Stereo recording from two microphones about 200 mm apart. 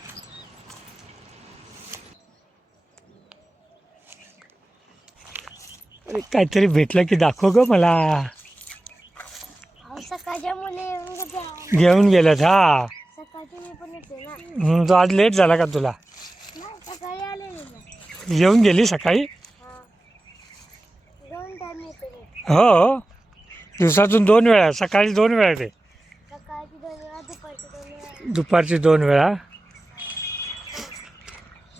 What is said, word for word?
काहीतरी भेटलं की दाखव ग मला. घेऊन गेलात हा. तो आज लेट झाला का तुला? येऊन गेली सकाळी? हो, दिवसातून दोन वेळा, सकाळी दोन वेळा ते दुपारची दोन वेळा.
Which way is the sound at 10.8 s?
15° left (ahead or behind).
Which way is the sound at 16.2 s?
20° left (ahead or behind).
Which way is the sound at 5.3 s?
10° right (ahead or behind).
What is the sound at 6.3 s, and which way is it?
Speech, centre (ahead or behind).